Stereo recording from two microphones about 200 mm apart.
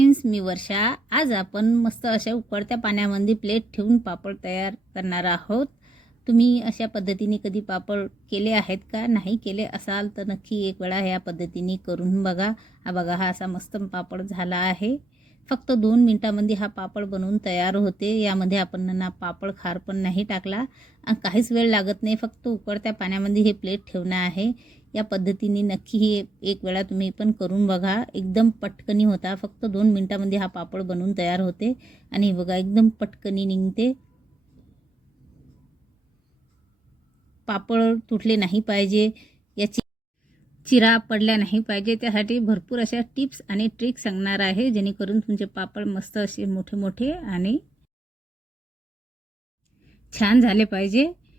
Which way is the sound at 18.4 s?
25° left (ahead or behind).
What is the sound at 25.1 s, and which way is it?
Speech, centre (ahead or behind).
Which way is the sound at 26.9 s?
Centre (ahead or behind).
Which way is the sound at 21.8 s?
Centre (ahead or behind).